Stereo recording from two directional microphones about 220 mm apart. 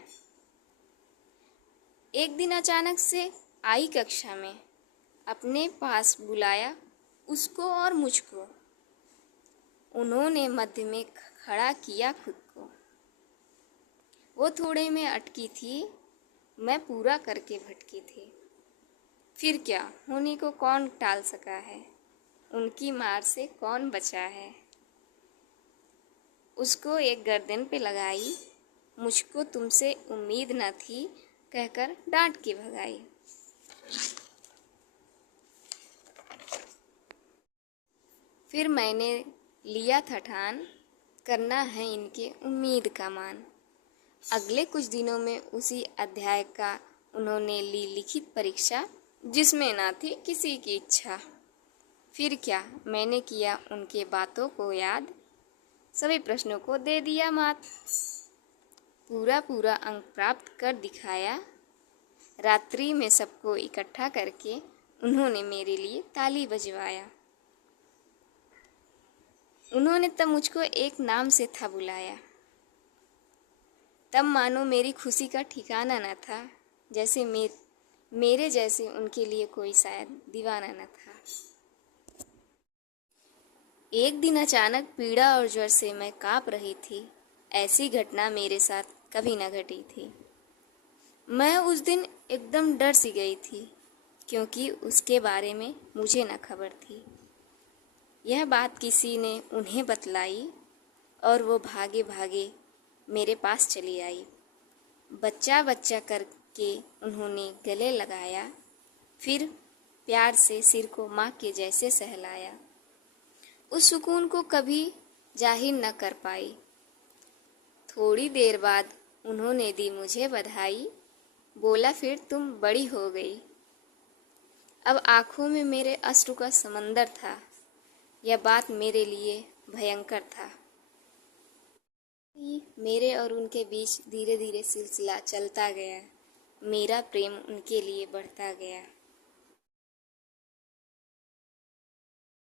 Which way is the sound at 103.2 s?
45° left (ahead or behind).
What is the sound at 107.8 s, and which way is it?
A woman's voice, 40° left (ahead or behind).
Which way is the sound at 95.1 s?
40° left (ahead or behind).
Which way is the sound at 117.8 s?
40° left (ahead or behind).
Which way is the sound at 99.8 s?
40° left (ahead or behind).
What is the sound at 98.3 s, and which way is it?
A woman's voice, 40° left (ahead or behind).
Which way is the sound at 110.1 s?
40° left (ahead or behind).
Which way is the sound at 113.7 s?
45° left (ahead or behind).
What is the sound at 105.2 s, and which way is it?
A woman's voice, 45° left (ahead or behind).